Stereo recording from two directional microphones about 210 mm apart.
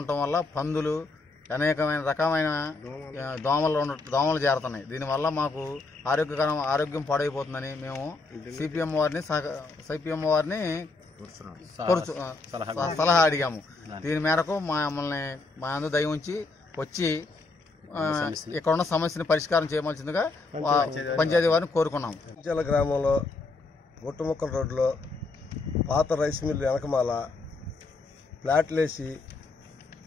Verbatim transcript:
ఉండటం వల్ల పందులు అనేకమైన రకమైన దోమలు దోమలు చేరుతున్నాయి. దీనివల్ల మాకు ఆరోగ్యకరం ఆరోగ్యం పాడైపోతుందని మేము సిపిఎం వారిని సిపిఎం వారిని సలహా అడిగాము. దీని మేరకు మా మమ్మల్ని మా అందు దయ ఉంచి వచ్చి ఇక్కడ ఉన్న సమస్యని పరిష్కారం చేయవలసిందిగా పంచాయతీ వారిని కోరుకున్నాం. పంచాల గ్రామంలో గుట్టముక్కల రోడ్లో పాత రైస్ మిల్లు వెనకమాల ఫ్లాట్లేసి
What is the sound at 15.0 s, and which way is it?
Speech, 15° left (ahead or behind).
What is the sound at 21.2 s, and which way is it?
A man's voice, 15° left (ahead or behind).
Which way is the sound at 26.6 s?
5° left (ahead or behind).